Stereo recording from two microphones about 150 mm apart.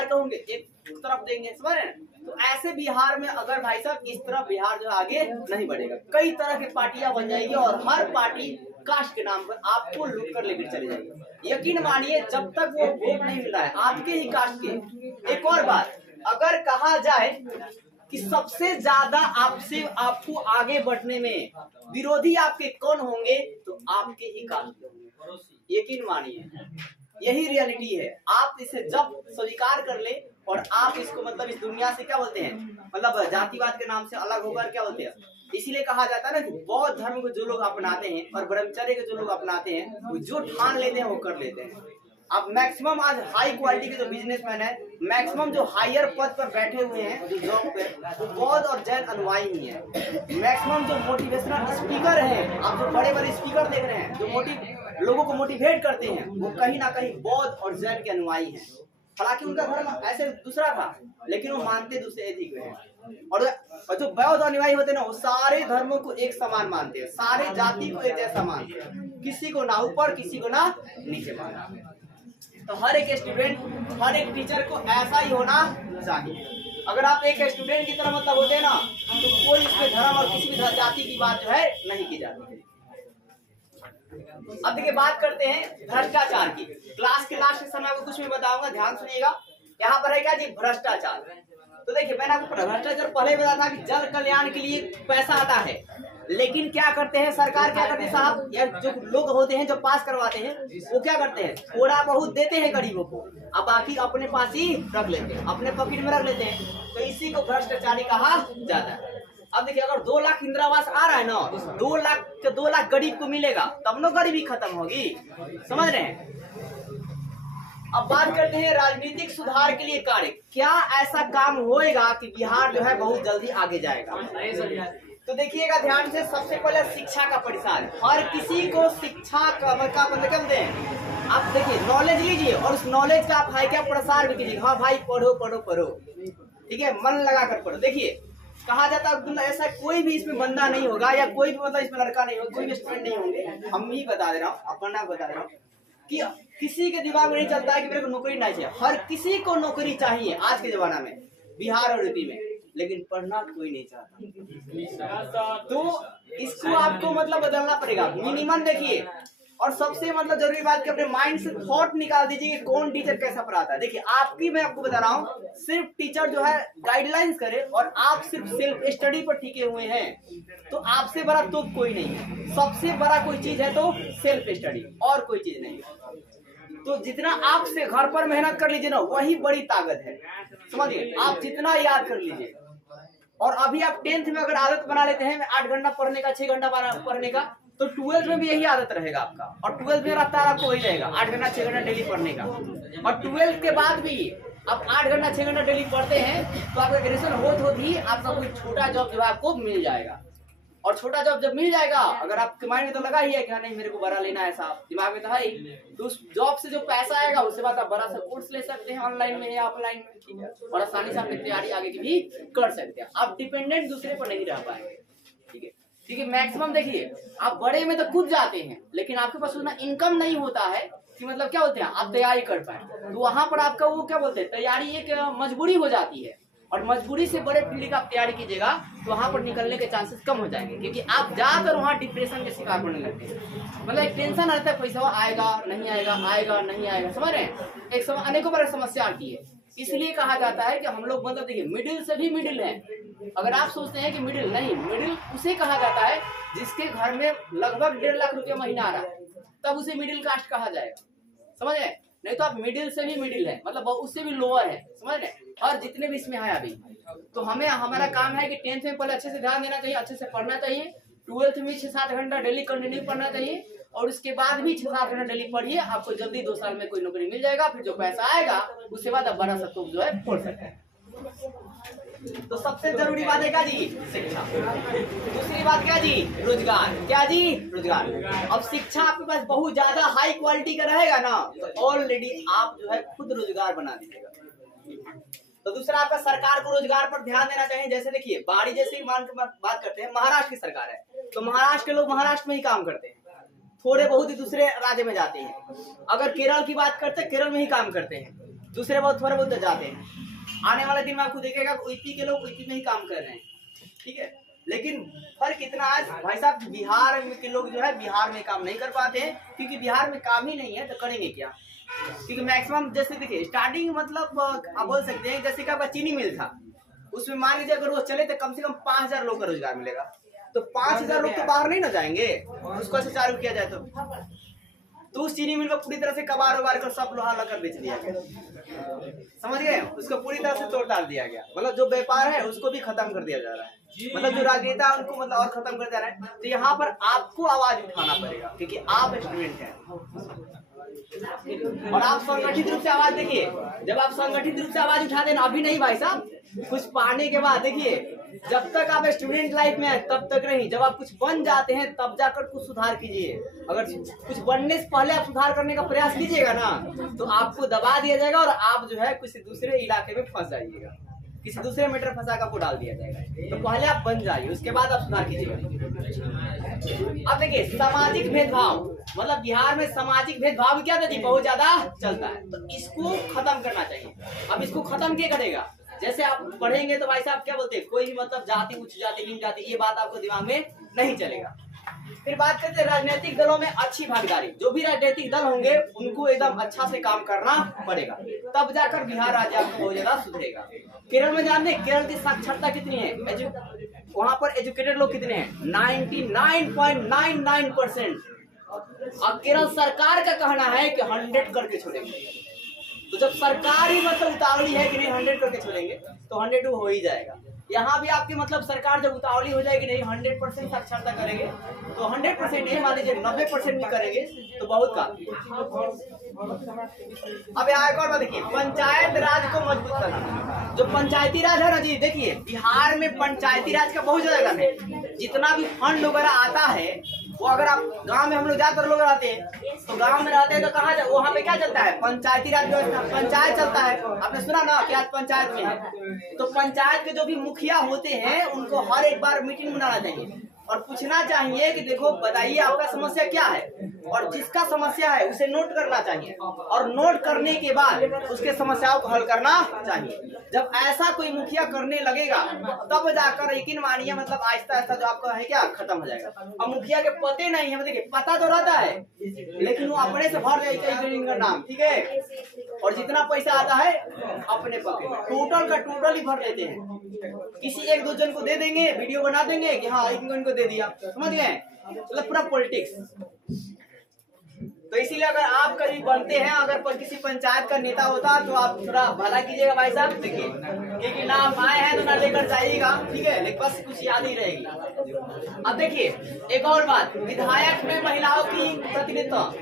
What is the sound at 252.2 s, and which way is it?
A woman's voice, 30° right (ahead or behind).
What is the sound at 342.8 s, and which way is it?
A man's voice, 45° left (ahead or behind).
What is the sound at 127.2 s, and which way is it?
A woman's voice, 40° left (ahead or behind).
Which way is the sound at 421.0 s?
30° left (ahead or behind).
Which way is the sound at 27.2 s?
20° right (ahead or behind).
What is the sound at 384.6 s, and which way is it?
A woman's voice, 35° left (ahead or behind).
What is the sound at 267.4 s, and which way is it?
A woman's voice, 25° right (ahead or behind).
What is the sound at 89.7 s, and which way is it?
A woman's voice, 25° left (ahead or behind).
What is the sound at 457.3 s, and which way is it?
A woman's voice, 10° right (ahead or behind).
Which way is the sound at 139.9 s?
15° left (ahead or behind).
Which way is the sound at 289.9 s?
30° left (ahead or behind).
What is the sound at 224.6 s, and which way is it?
A woman's voice, 30° right (ahead or behind).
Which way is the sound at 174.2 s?
30° right (ahead or behind).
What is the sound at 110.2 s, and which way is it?
A woman's voice, 30° left (ahead or behind).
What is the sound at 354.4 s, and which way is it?
A woman's voice, 25° left (ahead or behind).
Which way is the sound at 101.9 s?
20° left (ahead or behind).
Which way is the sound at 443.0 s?
20° right (ahead or behind).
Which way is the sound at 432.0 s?
25° right (ahead or behind).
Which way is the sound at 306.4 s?
20° left (ahead or behind).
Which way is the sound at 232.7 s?
20° right (ahead or behind).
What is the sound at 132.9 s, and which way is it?
A woman's voice, 25° left (ahead or behind).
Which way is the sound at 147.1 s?
40° left (ahead or behind).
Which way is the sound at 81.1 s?
35° left (ahead or behind).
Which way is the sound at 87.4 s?
40° left (ahead or behind).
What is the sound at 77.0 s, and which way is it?
A woman's voice, 20° left (ahead or behind).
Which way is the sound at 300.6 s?
15° right (ahead or behind).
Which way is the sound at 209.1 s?
30° right (ahead or behind).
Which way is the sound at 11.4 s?
30° right (ahead or behind).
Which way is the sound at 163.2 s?
20° left (ahead or behind).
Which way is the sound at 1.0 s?
35° right (ahead or behind).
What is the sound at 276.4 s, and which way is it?
A woman's voice, 30° left (ahead or behind).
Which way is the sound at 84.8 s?
20° left (ahead or behind).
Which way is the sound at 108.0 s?
35° left (ahead or behind).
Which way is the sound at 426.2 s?
10° right (ahead or behind).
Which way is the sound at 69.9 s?
25° right (ahead or behind).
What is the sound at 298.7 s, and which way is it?
Speech, 10° right (ahead or behind).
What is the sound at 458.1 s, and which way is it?
A man's voice, 30° right (ahead or behind).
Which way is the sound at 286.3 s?
40° left (ahead or behind).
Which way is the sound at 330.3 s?
5° left (ahead or behind).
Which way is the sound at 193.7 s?
20° right (ahead or behind).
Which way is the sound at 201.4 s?
25° right (ahead or behind).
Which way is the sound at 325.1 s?
10° right (ahead or behind).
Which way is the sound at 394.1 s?
20° left (ahead or behind).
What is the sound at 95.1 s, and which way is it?
A woman's voice, 30° left (ahead or behind).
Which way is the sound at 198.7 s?
30° right (ahead or behind).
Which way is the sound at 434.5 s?
30° right (ahead or behind).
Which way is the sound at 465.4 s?
25° right (ahead or behind).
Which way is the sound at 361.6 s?
20° left (ahead or behind).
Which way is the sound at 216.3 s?
15° right (ahead or behind).